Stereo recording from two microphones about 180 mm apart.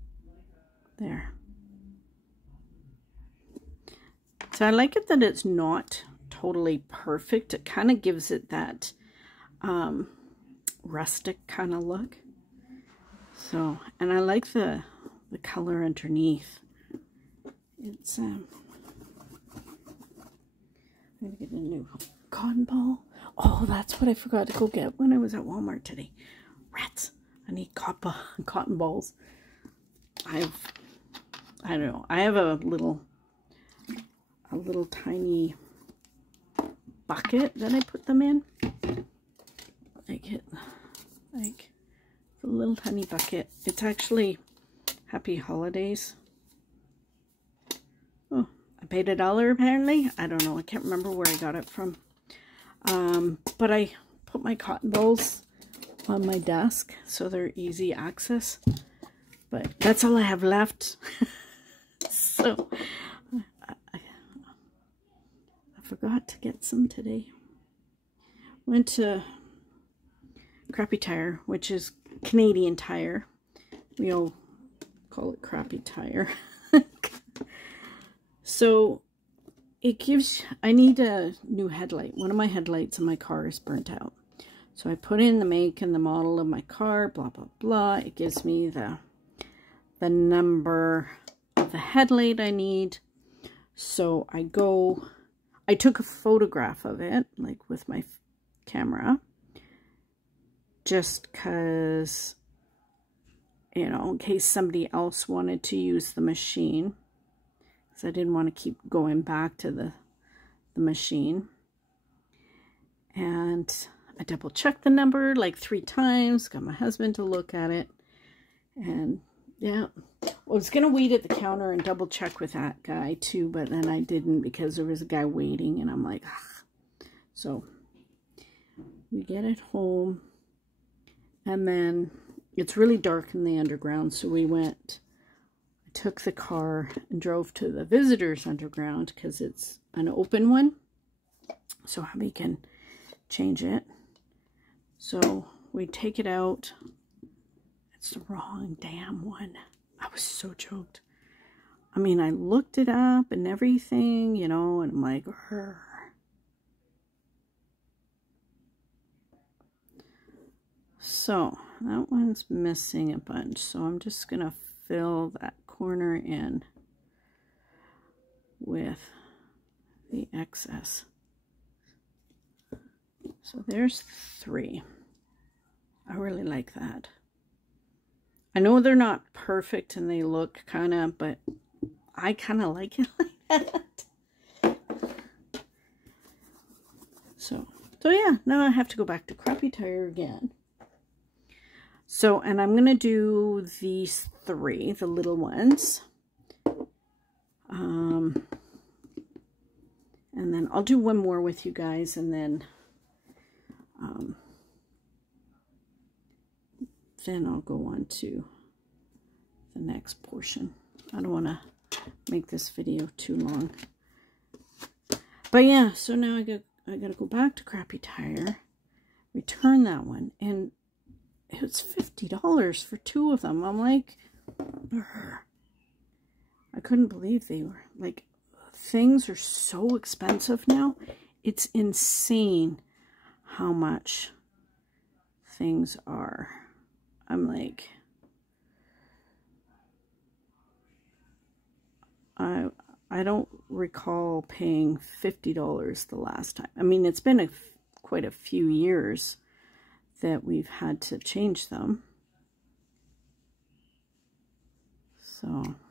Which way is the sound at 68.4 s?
30° right (ahead or behind).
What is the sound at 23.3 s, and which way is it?
Speech, 30° right (ahead or behind).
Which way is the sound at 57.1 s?
5° left (ahead or behind).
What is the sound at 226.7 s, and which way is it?
Speech, 15° right (ahead or behind).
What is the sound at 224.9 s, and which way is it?
Dog, 15° right (ahead or behind).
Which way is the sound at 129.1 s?
30° right (ahead or behind).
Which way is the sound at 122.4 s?
10° right (ahead or behind).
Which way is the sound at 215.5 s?
20° right (ahead or behind).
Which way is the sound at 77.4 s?
10° right (ahead or behind).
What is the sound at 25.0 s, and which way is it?
Speech, 5° right (ahead or behind).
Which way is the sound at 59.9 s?
Centre (ahead or behind).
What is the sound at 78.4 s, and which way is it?
Speech, 35° right (ahead or behind).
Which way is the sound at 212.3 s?
20° right (ahead or behind).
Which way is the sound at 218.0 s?
5° right (ahead or behind).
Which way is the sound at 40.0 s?
5° right (ahead or behind).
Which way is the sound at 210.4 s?
20° right (ahead or behind).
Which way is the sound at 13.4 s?
5° right (ahead or behind).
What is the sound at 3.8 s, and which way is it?
Whispering, 10° right (ahead or behind).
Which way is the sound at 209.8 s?
30° right (ahead or behind).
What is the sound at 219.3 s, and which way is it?
Speech, 25° right (ahead or behind).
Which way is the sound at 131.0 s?
20° right (ahead or behind).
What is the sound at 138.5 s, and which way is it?
Speech, 20° right (ahead or behind).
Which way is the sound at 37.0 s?
10° right (ahead or behind).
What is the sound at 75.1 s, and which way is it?
Speech, 30° right (ahead or behind).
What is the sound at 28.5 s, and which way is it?
Speech, 15° right (ahead or behind).